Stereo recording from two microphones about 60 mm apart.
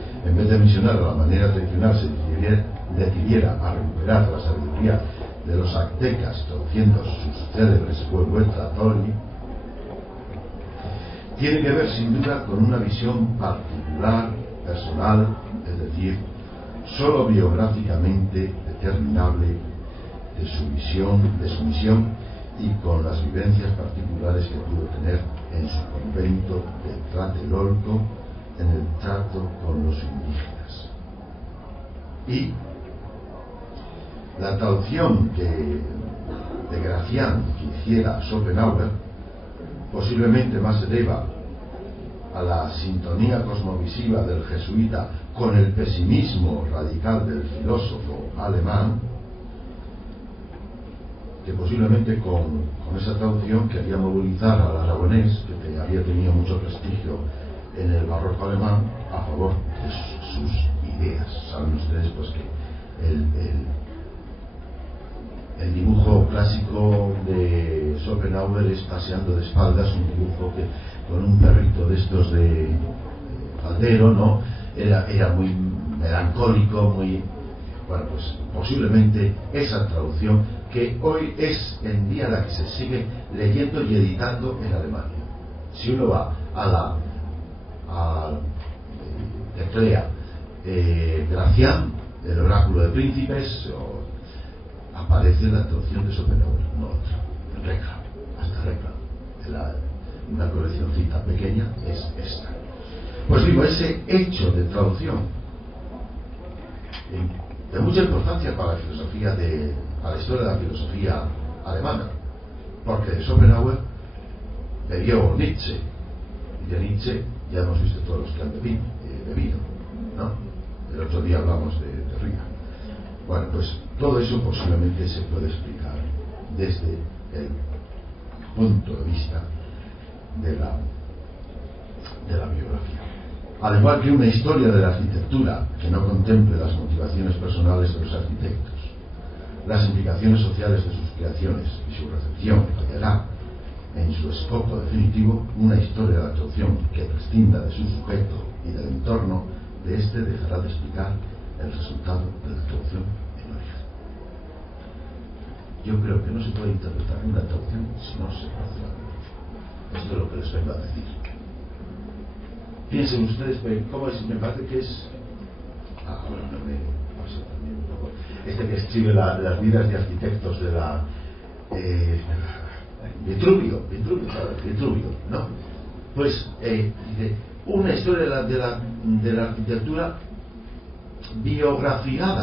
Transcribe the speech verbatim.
En vez de mencionar la manera tradicional se decidiera a recuperar la sabiduría de los aztecas torciendo sus célebres Huehuetlatóni, tiene que ver sin duda con una visión particular, personal, es decir, solo biográficamente determinable de su visión, de su misión y con las vivencias particulares que pudo tener en su convento de Tlatelolco en el trato con los indígenas. Y la traducción que de Gracián que hiciera Schopenhauer posiblemente más se deba a la sintonía cosmovisiva del jesuita con el pesimismo radical del filósofo alemán, que posiblemente con, con esa traducción quería movilizar al aragonés, que te, había tenido mucho prestigio en el barroco alemán, a favor de sus, sus ideas. Saben ustedes pues que el, el, el dibujo clásico de Schopenhauer es paseando de espaldas, un dibujo que con un perrito de estos de faldero, ¿no? Era, era muy melancólico, muy... Bueno, pues posiblemente esa traducción que hoy es en día la que se sigue leyendo y editando en Alemania. Si uno va a la a eh, teclea eh, Gracián, el oráculo de príncipes, o, aparece la traducción de Schopenhauer, no otra, Recla, hasta Recla, la, una coleccioncita pequeña es esta. Pues digo, ese hecho de traducción eh, de mucha importancia para la filosofía de, para la historia de la filosofía alemana, porque de Schopenhauer bebió Nietzsche, y de Nietzsche ya hemos visto todos los que han bebido, eh, bebido ¿no? El otro día hablamos de, de Riga. Bueno, pues todo eso posiblemente se puede explicar desde el punto de vista de la, de la biografía. Al igual que una historia de la arquitectura que no contemple las motivaciones personales de los arquitectos, las implicaciones sociales de sus creaciones y su recepción fallará en su escopo definitivo, una historia de la traducción que prescinda de su sujeto y del entorno de éste dejará de explicar el resultado de la traducción en origen. Yo creo que no se puede interpretar una traducción si no se conoce la traducción. Esto es lo que les vengo a decir. Piensen ustedes, ¿cómo es? Me parece que es... Ah, bueno, no me pasa también un poco. Este que escribe la, las vidas de arquitectos de la... Eh, Vitruvio, Vitruvio, Vitruvio, ¿no? Pues, eh, dice, una historia de la, de la, de la arquitectura biografiada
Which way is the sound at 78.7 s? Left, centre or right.
Centre.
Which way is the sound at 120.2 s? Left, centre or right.
Centre.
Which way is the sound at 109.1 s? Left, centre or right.
Centre.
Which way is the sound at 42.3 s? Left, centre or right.
Centre.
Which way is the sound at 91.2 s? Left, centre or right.
Centre.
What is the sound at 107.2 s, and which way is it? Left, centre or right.
A man's voice, centre.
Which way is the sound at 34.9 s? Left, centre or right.
Centre.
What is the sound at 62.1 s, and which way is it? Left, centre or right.
A man's voice, right.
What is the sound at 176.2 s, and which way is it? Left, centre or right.
A man's voice, centre.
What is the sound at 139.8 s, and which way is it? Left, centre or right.
A man's voice, centre.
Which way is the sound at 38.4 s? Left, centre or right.
Centre.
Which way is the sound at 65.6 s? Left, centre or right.
Centre.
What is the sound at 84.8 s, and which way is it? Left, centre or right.
A man's voice, centre.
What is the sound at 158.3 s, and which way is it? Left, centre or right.
Speech, right.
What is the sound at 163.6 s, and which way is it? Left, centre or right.
A man's voice, centre.